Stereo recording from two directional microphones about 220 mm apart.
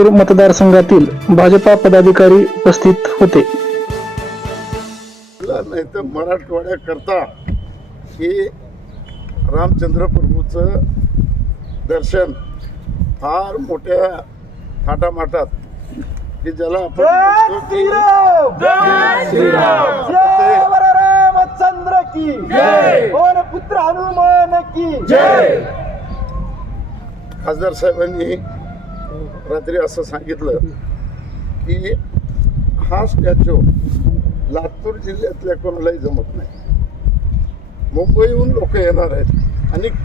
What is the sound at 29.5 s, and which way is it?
Speech, centre (ahead or behind).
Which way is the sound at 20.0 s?
10° right (ahead or behind).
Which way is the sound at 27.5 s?
Centre (ahead or behind).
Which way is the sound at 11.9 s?
Centre (ahead or behind).